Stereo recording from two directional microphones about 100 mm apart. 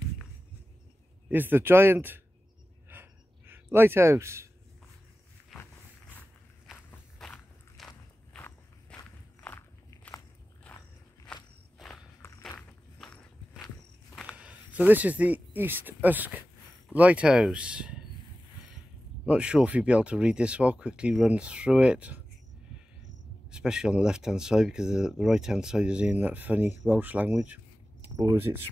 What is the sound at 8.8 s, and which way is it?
Walk, 15° left (ahead or behind).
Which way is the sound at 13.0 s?
5° left (ahead or behind).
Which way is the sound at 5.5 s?
Centre (ahead or behind).